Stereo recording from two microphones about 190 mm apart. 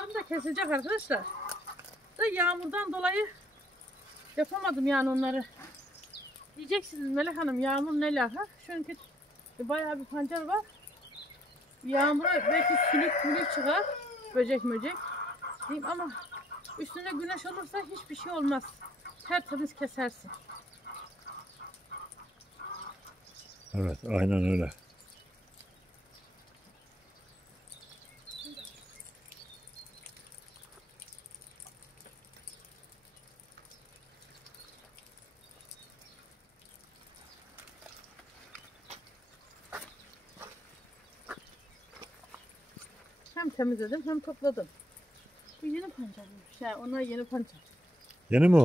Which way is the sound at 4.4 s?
Centre (ahead or behind).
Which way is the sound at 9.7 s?
5° right (ahead or behind).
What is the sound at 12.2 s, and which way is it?
Speech, 40° left (ahead or behind).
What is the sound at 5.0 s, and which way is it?
Speech, 15° right (ahead or behind).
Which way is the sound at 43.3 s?
15° left (ahead or behind).